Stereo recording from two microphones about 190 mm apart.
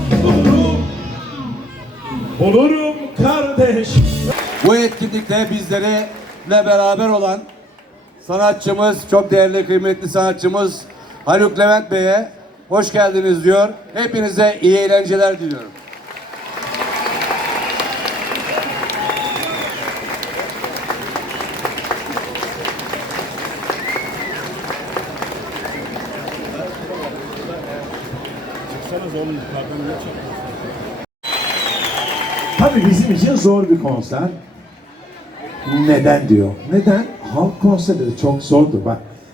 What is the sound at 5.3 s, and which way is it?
A man's voice, 20° right (ahead or behind).